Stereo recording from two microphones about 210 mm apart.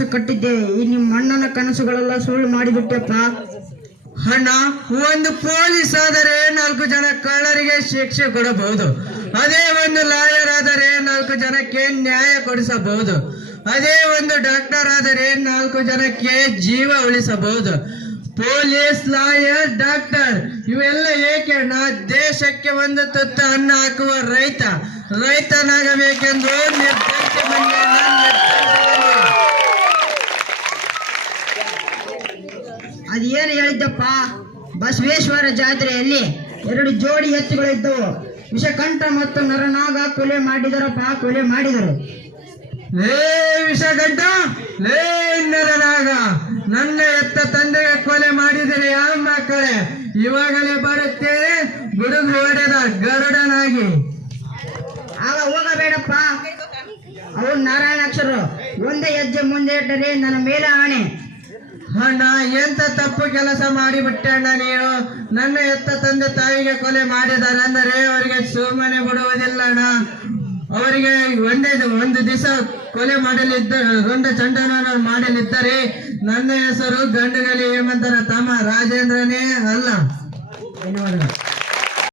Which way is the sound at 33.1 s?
50° right (ahead or behind).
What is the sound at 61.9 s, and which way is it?
A man's voice, 50° right (ahead or behind).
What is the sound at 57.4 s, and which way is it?
A man's voice, 50° right (ahead or behind).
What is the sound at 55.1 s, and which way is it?
Music, 50° right (ahead or behind).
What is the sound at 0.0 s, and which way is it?
A man's voice, 50° right (ahead or behind).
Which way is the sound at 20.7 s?
55° right (ahead or behind).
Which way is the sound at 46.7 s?
50° right (ahead or behind).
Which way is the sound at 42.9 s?
50° right (ahead or behind).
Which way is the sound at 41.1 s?
50° right (ahead or behind).